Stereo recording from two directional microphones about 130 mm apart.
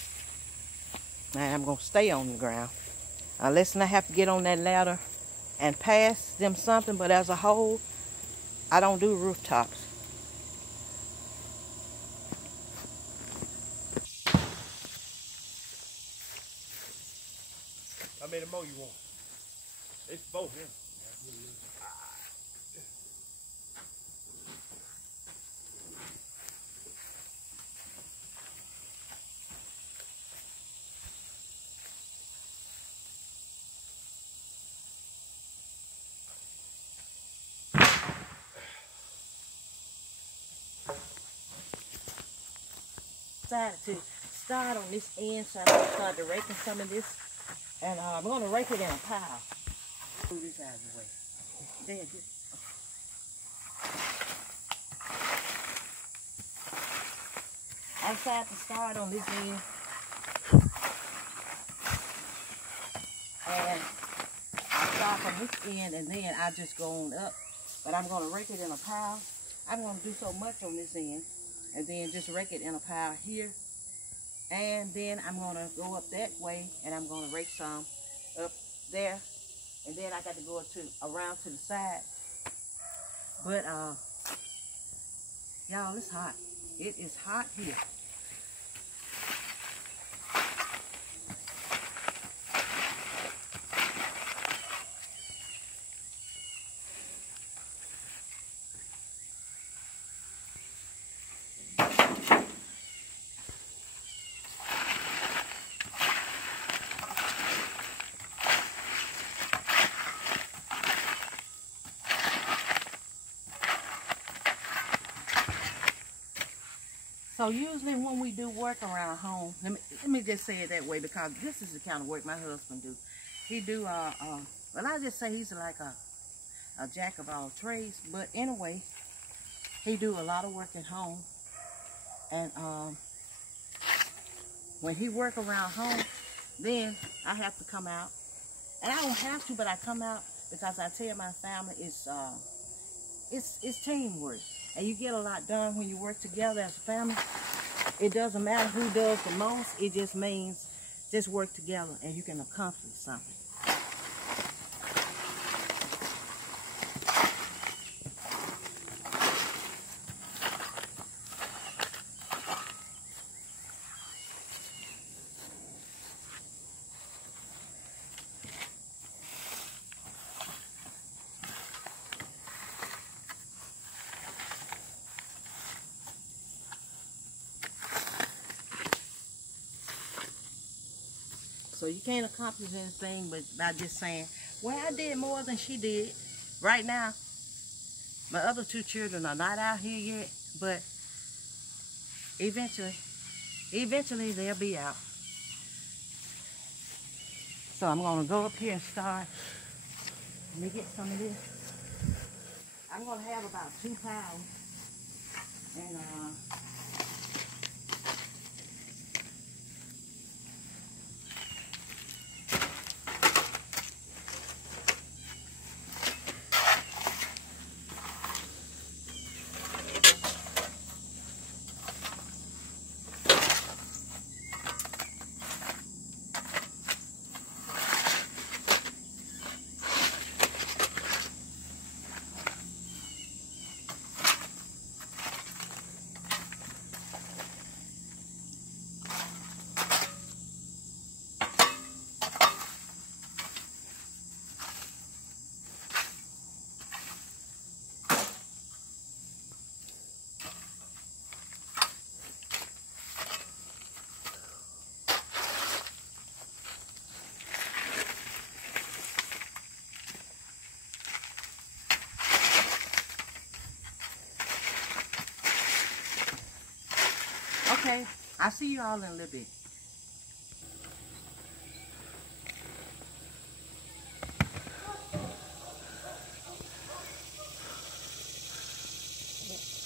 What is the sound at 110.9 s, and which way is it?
Crushing, 15° left (ahead or behind).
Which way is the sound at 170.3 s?
45° right (ahead or behind).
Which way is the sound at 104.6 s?
10° left (ahead or behind).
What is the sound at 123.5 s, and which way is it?
Speech, 15° right (ahead or behind).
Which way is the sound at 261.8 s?
20° left (ahead or behind).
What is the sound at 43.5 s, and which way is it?
Speech, 5° right (ahead or behind).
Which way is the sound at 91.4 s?
Centre (ahead or behind).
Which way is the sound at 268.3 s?
30° right (ahead or behind).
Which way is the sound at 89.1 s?
10° left (ahead or behind).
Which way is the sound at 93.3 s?
10° left (ahead or behind).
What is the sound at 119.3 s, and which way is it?
Speech, 30° right (ahead or behind).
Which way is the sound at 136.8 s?
20° right (ahead or behind).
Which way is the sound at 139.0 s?
30° left (ahead or behind).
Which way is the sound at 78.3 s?
5° left (ahead or behind).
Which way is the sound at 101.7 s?
10° left (ahead or behind).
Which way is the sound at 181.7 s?
35° right (ahead or behind).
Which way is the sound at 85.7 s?
30° right (ahead or behind).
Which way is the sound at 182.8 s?
25° right (ahead or behind).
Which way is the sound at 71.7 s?
30° right (ahead or behind).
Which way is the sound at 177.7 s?
20° right (ahead or behind).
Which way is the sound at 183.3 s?
10° right (ahead or behind).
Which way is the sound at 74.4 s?
30° right (ahead or behind).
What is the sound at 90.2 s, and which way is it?
Insect, 5° left (ahead or behind).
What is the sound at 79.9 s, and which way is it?
Cricket, 5° left (ahead or behind).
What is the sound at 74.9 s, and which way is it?
Speech, 15° right (ahead or behind).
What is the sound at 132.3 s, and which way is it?
Cricket, 35° right (ahead or behind).